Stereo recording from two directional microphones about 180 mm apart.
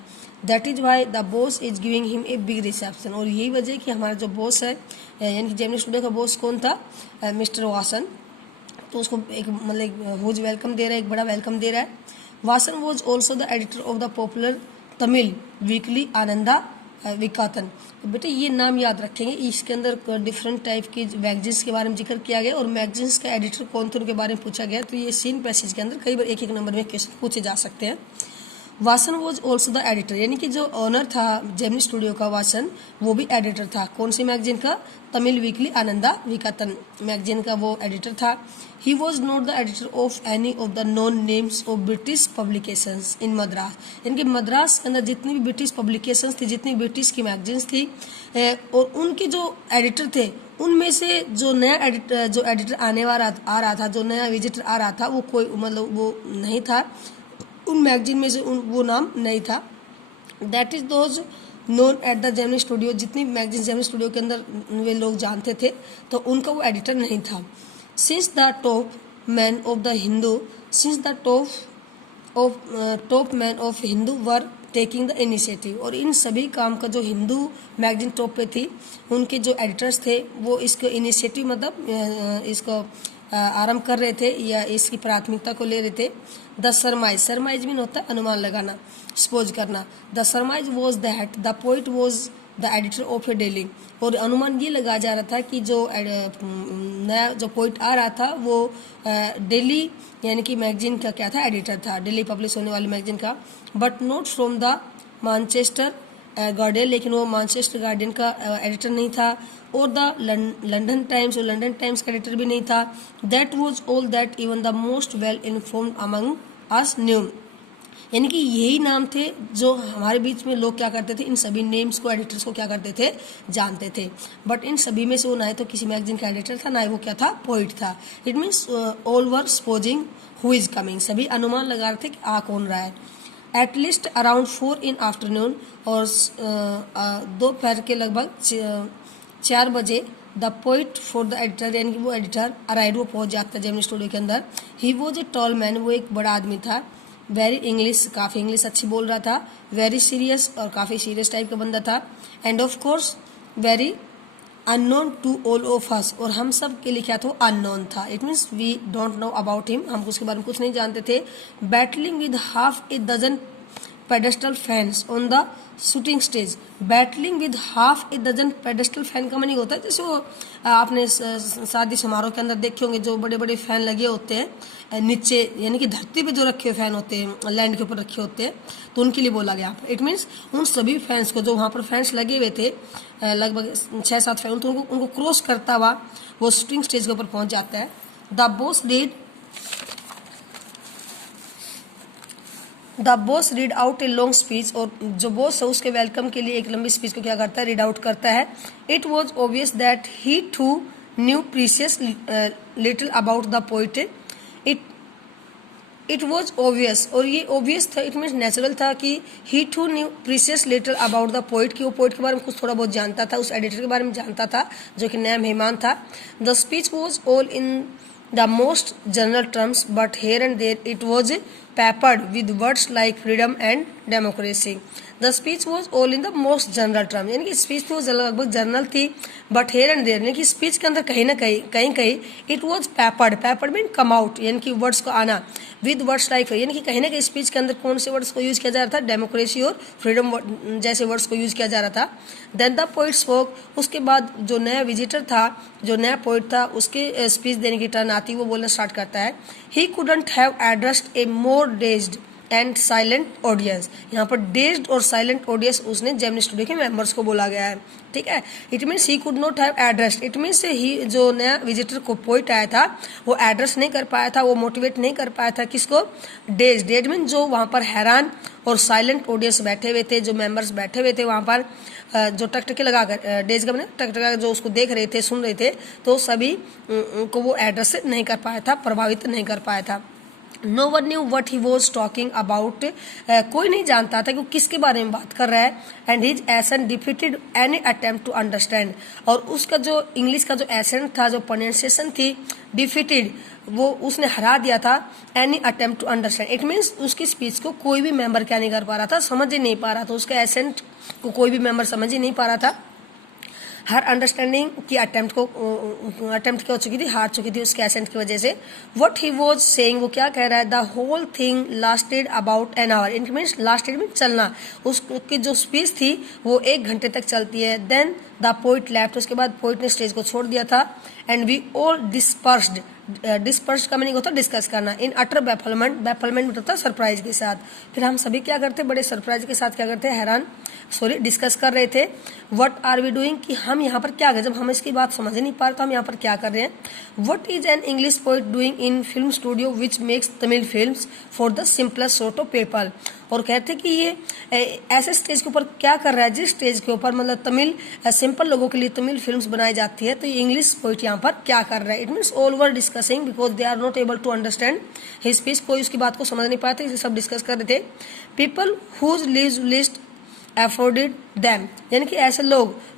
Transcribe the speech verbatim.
That is why the boss is giving him a big reception. और यही वजह कि हमारा जो बॉस है, यानी कि जेमिनी स्टूडियो का बॉस कौन था, मिस्टर वासन, तो उसको एक मतलब हुज वेलकम दे रहा है, एक बड़ा वेलकम दे रहा है। Vasan was also the editor of the popular Tamil weekly Ananda विकातन। तो बेटे ये नाम याद रखेंगे, इसके अंदर डिफरेंट टाइप के मैगजीन्स के बारे में जिक्र किया गया और मैगजीन्स का एडिटर कौन थे उनके बारे में पूछा गया। तो ये सीन पैसेज के अंदर कई बार एक एक नंबर में क्वेश्चन पूछे जा सकते हैं। Vasan was also the editor, यानी कि जो ऑनर था जेमिनी स्टूडियो का वासन, वो भी एडिटर था। कौन सी मैगजीन का, तमिल वीकली आनंदा विकातन मैगजीन का वो एडिटर था। He was not the editor of any of the non names of British publications इन मद्रास, यानी कि मद्रास के अंदर जितनी भी ब्रिटिश पब्लिकेशंस थी, जितनी ब्रिटिश की मैगजीन्स थी और उनके जो एडिटर थे, उनमें से जो नया एडिटर जो एडिटर आने वाला आ रहा था, जो नया विजिटर आ रहा था, वो कोई मतलब वो नहीं था, उन मैगजीन में से उन वो नाम नहीं था। That is those known at the Gemini studio, जितनी मैगजीन जेमिनी स्टूडियो के अंदर वे लोग जानते थे, तो उनका वो एडिटर नहीं था। Since the top man of the Hindu since the top of top man of Hindu were taking the initiative, और इन सभी काम का जो हिंदू मैगजीन टॉप पे थी, उनके जो एडिटर्स थे वो इसको इनिशिएटिव मतलब इसको आरंभ कर रहे थे या इसकी प्राथमिकता को ले रहे थे। द सरमाइज, सरमाइज मीन होता है अनुमान लगाना, सपोज करना। The सरमाइज was that the poet was the editor of A daily, और अनुमान ये लगाया जा रहा था कि जो नया जो पोइट आ रहा था वो डेली यानी कि मैगजीन का क्या था, एडिटर था, डेली पब्लिश होने वाली मैगजीन का। But not from the Manchester guardian, लेकिन वो मैनचेस्टर गार्डियन का एडिटर नहीं था, और द लंदन टाइम्स, और लंदन टाइम्स का एडिटर भी नहीं था। That was all that even the most well informed among us new, यानी कि यही नाम थे जो हमारे बीच में लोग क्या करते थे, इन सभी नेम्स को, एडिटर्स को क्या करते थे, जानते थे। बट इन सभी में से वो ना ही तो किसी मैगजीन का एडिटर था, ना ही वो क्या था, पोइट था। It means all were supposing who is coming, सभी अनुमान लगा रहे थे कि आ कौन रहा है। At least around four in afternoon, और दोपहर के लगभग चार बजे the poet for the editor, यानी कि वो एडिटर अराइव, वो पहुंच जाता है जेमिनी स्टूडियो के अंदर। He was a tall man, वो एक बड़ा आदमी था। वेरी इंग्लिश, काफ़ी इंग्लिश अच्छी बोल रहा था। वेरी सीरियस, और काफ़ी सीरियस टाइप का बंदा था। End of course very unknown to all of us, और हम सब के लिए क्या था, अननोन था। It means we don't know about him, हम उसके बारे में कुछ नहीं जानते थे। Battling with half A dozen pedestal fans on the shooting stage. Battling with half A dozen pedestal fan का मीनिंग होता है जैसे वो आपने शादी समारोह के अंदर देखे होंगे, जो बड़े बड़े फैन लगे होते हैं नीचे, यानी कि धरती पे जो रखे हुए फैन होते हैं, लैंड के ऊपर रखे होते हैं, तो उनके लिए बोला गया। इट मीन्स उन सभी फैंस को, जो वहाँ पर फैंस लगे हुए थे लगभग छः सात फैन, तो उनको उनको क्रॉस करता हुआ वो शूटिंग स्टेज के ऊपर पहुँच जाता है। The boss did the boss read out a long speech, और जो बॉस है उसके वेलकम के लिए एक लंबी स्पीच को क्या करता है, रीड आउट करता है। It was obvious that he to new precious little about the poet. It it was obvious, और ये ऑब्वियस था, इट मीन्स नेचुरल था कि ही to new precious little about the poet, कि वो पोइट के बारे में कुछ थोड़ा बहुत जानता था, उस एडिटर के बारे में जानता था जो कि नाम हेमान था। The speech was all in the most general terms but here and there it was peppered with words like freedom and democracy. The speech was all in the most general term, यानी कि speech थी वो लगभग general थी, but here and there यानी कि speech के अंदर कहीं ना कहीं कहीं कहीं it was peppered, peppered mean come out, यानी कि वर्ड्स को आना, विद वर्ड्स लाइक, यानी कि कहीं ना कहीं स्पीच के अंदर कौन से वर्ड्स को यूज किया जा रहा था, डेमोक्रेसी और फ्रीडम जैसे वर्ड्स को यूज किया जा रहा था। देन द पोइट स्पोक, उसके बाद जो नया विजिटर था, जो नया पोइट था, उसके स्पीच देने की टर्न आती, वो बोलना स्टार्ट करता है। He couldn't have addressed A more dazed and silent audience, यहाँ पर डेज्ड और साइलेंट ऑडियंस उसने जेमिनी स्टूडियो के मेंबर्स को बोला गया है, ठीक है। It means he could not have addressed, it means he जो नया विजिटर को पोइट आया था वो एड्रेस नहीं कर पाया था, वो मोटिवेट नहीं कर पाया था किसको, डेज्ड, डेड मीन जो वहाँ पर हैरान और साइलेंट ऑडियंस बैठे हुए थे, जो मेंबर्स बैठे हुए थे वहाँ पर, जो टकटके लगाकर, डेज का मैंने टकटका जो उसको देख रहे थे, सुन रहे थे, तो सभी को वो एड्रेस नहीं कर पाया था, प्रभावित नहीं कर पाया था। No one knew what he was talking about, कोई नहीं जानता था कि वो किसके बारे में बात कर रहा है। And his accent defeated any attempt to understand, और उसका जो इंग्लिश का जो एसेंट था, जो प्रोनाउंसिएशन थी, डिफीटेड, वो उसने हरा दिया था any attempt to understand. It means उसकी स्पीच को कोई भी मेंबर क्या नहीं कर पा रहा था, समझ ही नहीं पा रहा था, उसका एसेंट को कोई भी मेंबर समझ ही नहीं पा रहा था। हर अंडरस्टैंडिंग की अटेम्प्ट को अटेम्प्ट हो चुकी थी, हार चुकी थी उसके एसेंट की वजह से। व्हाट ही वाज सेइंग, वो क्या कह रहा है, the whole thing lasted about an hour, it means lasted mean चलना, उसकी जो स्पीच थी वो एक घंटे तक चलती है। देन द पोइट लेफ्ट, उसके बाद पोइट ने स्टेज को छोड़ दिया था। And we all dispersed, dispersed का मीनिंग होता है डिस्कस करना, इन अटर बैफलमेंट, बैफलमेंट होता है सरप्राइज के साथ। फिर हम सभी क्या करते, बड़े सरप्राइज के साथ क्या करते, हैरान सॉरी डिस्कस कर रहे थे। व्हाट आर वी डूइंग, कि हम यहाँ पर क्या कर, जब हम इसकी बात समझ नहीं पा रहे तो हम यहाँ पर क्या कर रहे हैं। What is an English poet doing in film studio which makes Tamil films for the simplest sort of people, और कहते कि ये ऐसे स्टेज के ऊपर क्या कर रहा है, जिस स्टेज के ऊपर मतलब तमिल सिंपल लोगों के लिए तमिल फिल्म्स बनाई जाती है, तो ये इंग्लिश पोइट यहाँ पर क्या कर रहा है। It means all were discussing because they are not able to understand his speech, कोई उसकी बात को समझ नहीं पाया था, इसे सब डिस्कस कर रहे थे। People whose lives list afforded them, यानी कि ऐसे लोग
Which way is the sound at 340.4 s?
10° left (ahead or behind).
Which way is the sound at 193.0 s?
5° left (ahead or behind).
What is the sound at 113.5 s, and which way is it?
Speech, 20° left (ahead or behind).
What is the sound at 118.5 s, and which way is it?
Speech, 25° left (ahead or behind).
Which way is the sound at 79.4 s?
20° left (ahead or behind).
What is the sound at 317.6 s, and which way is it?
A woman's voice, 10° left (ahead or behind).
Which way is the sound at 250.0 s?
Centre (ahead or behind).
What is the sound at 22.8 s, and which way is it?
Speech, 20° left (ahead or behind).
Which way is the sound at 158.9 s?
20° left (ahead or behind).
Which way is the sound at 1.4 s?
20° left (ahead or behind).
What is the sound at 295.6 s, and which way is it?
A woman's voice, 10° left (ahead or behind).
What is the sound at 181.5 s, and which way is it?
Speech, 25° left (ahead or behind).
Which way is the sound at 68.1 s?
20° left (ahead or behind).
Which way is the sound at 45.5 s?
20° left (ahead or behind).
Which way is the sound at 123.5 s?
25° left (ahead or behind).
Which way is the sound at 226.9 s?
5° left (ahead or behind).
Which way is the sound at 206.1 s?
5° left (ahead or behind).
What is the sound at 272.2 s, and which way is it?
A woman's voice, centre (ahead or behind).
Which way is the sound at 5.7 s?
20° left (ahead or behind).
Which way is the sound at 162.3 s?
20° left (ahead or behind).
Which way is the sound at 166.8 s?
25° left (ahead or behind).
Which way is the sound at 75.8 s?
20° left (ahead or behind).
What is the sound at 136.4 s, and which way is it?
Speech, 25° left (ahead or behind).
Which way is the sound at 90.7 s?
20° left (ahead or behind).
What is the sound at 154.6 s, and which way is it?
Speech, 25° left (ahead or behind).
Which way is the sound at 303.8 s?
15° left (ahead or behind).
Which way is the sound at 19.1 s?
25° left (ahead or behind).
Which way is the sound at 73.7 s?
50° left (ahead or behind).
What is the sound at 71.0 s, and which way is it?
A woman's voice, 20° left (ahead or behind).